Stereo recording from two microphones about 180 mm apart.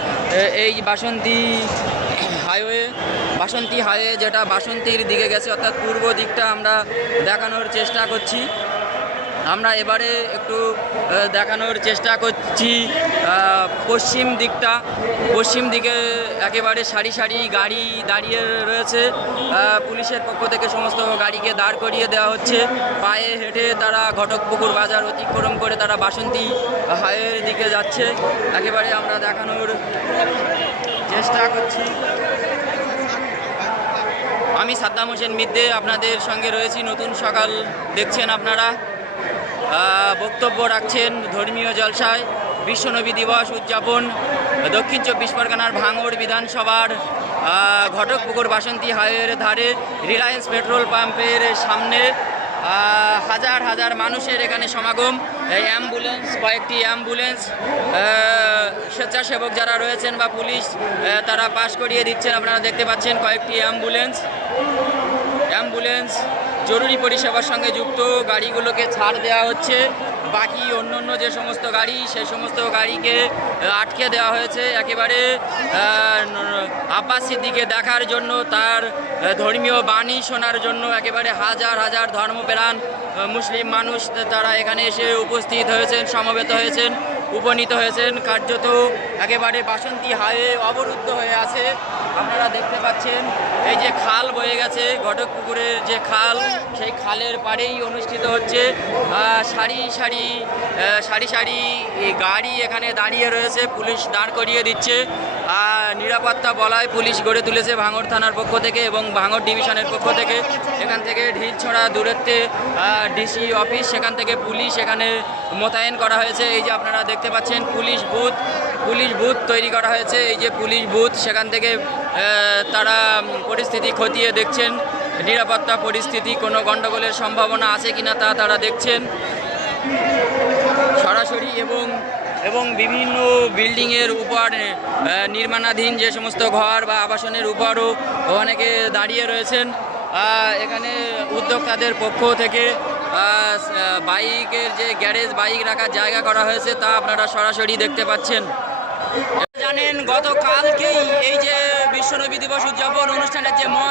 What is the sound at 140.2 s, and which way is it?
A man's voice, centre (ahead or behind).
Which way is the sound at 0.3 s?
5° right (ahead or behind).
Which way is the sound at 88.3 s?
15° right (ahead or behind).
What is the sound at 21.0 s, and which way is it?
A man's voice, 10° right (ahead or behind).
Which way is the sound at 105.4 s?
15° left (ahead or behind).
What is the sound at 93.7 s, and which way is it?
A man's voice, 5° right (ahead or behind).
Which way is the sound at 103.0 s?
15° left (ahead or behind).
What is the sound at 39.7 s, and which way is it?
A man's voice, 10° right (ahead or behind).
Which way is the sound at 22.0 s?
10° right (ahead or behind).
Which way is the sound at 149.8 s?
10° right (ahead or behind).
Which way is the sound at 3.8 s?
20° right (ahead or behind).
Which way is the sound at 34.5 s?
10° right (ahead or behind).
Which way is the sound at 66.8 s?
5° right (ahead or behind).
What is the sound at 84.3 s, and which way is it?
A man's voice, 10° right (ahead or behind).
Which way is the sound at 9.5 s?
10° right (ahead or behind).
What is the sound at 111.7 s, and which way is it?
A man's voice, 5° right (ahead or behind).